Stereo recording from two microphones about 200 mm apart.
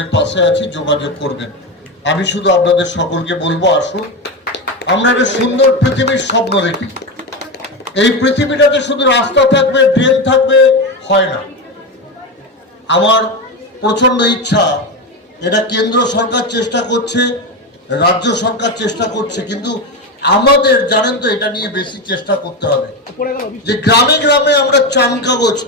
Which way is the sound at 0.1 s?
60° left (ahead or behind).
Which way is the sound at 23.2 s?
55° left (ahead or behind).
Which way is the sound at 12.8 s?
65° left (ahead or behind).